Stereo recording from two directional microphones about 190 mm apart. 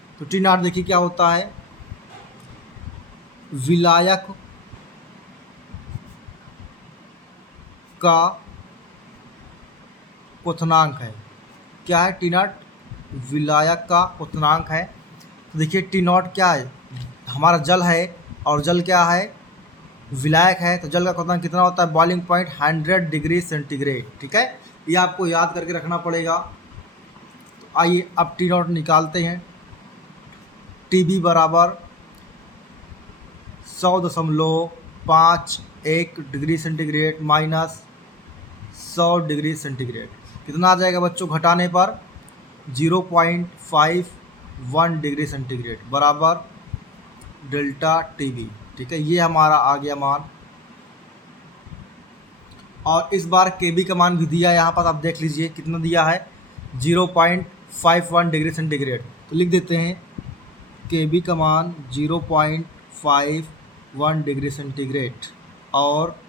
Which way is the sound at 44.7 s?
15° left (ahead or behind).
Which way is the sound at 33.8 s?
15° left (ahead or behind).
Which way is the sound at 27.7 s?
20° left (ahead or behind).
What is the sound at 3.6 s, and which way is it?
Speech, 30° left (ahead or behind).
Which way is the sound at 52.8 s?
20° left (ahead or behind).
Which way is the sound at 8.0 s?
25° left (ahead or behind).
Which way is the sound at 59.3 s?
25° left (ahead or behind).